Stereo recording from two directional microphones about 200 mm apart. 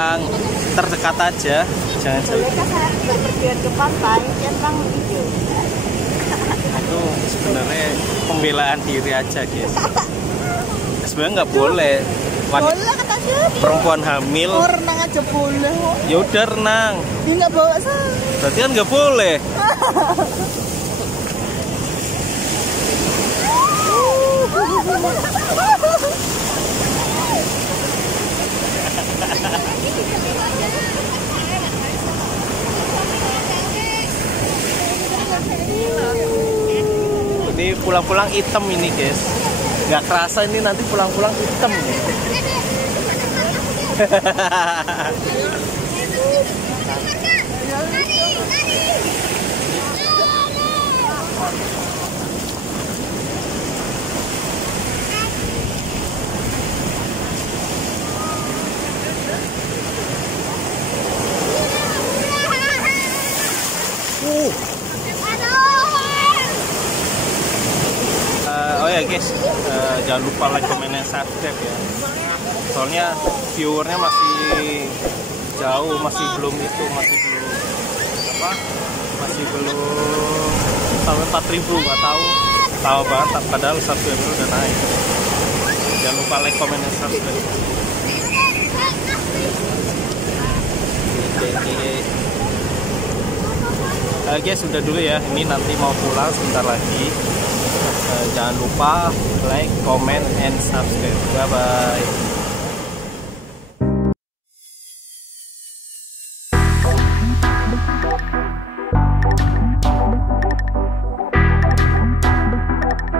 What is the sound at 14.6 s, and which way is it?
Speech, 20° right (ahead or behind).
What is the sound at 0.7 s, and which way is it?
Speech, centre (ahead or behind).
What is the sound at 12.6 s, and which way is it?
Speech, 20° right (ahead or behind).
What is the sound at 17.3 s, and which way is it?
Speech, 20° right (ahead or behind).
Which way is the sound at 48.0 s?
45° right (ahead or behind).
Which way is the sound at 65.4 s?
5° right (ahead or behind).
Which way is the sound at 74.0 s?
10° right (ahead or behind).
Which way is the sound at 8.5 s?
5° left (ahead or behind).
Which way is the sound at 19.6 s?
15° right (ahead or behind).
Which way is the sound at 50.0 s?
55° right (ahead or behind).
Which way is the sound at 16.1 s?
Centre (ahead or behind).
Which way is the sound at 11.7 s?
5° left (ahead or behind).